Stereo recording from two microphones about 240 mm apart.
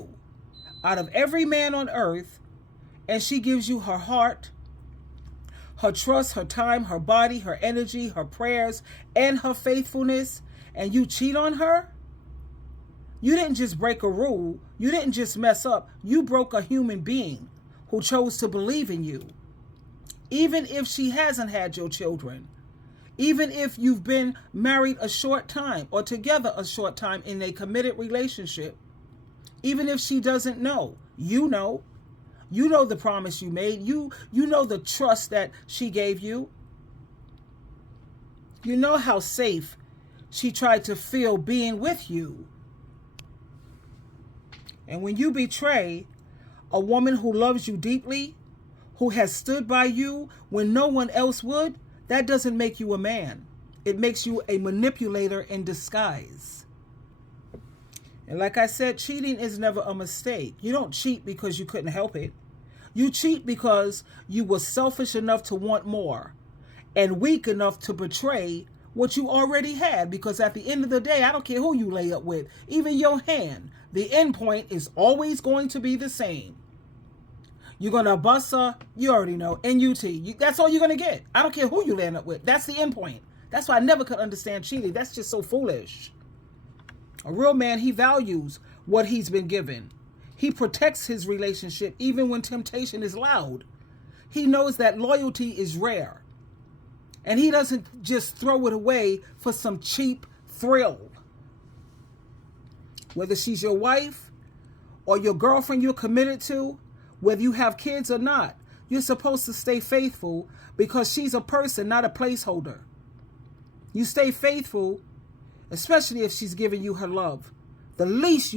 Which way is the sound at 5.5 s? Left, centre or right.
Centre.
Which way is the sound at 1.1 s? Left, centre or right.
Centre.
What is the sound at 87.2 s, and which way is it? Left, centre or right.
Speech, centre.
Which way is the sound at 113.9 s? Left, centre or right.
Centre.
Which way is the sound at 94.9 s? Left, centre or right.
Centre.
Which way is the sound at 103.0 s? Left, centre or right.
Centre.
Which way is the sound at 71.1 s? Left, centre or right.
Centre.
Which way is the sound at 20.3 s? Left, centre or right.
Centre.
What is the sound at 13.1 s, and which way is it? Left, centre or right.
Speech, centre.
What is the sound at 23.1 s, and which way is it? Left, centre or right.
Speech, centre.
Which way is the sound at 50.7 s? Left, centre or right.
Centre.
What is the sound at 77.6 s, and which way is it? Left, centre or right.
Speech, centre.